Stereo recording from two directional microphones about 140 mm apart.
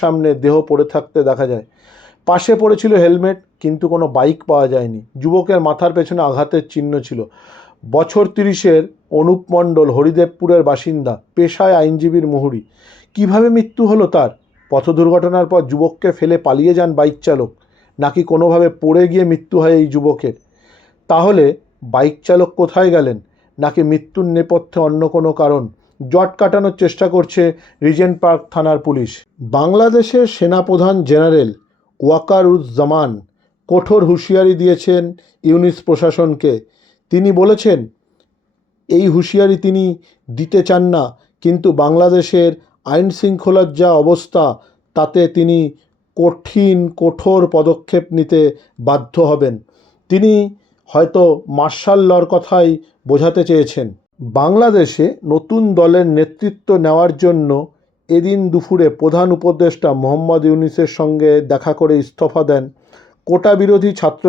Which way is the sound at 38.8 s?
30° left (ahead or behind).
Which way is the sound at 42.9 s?
30° left (ahead or behind).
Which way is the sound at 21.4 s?
35° left (ahead or behind).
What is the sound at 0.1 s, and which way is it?
A man's voice, 30° left (ahead or behind).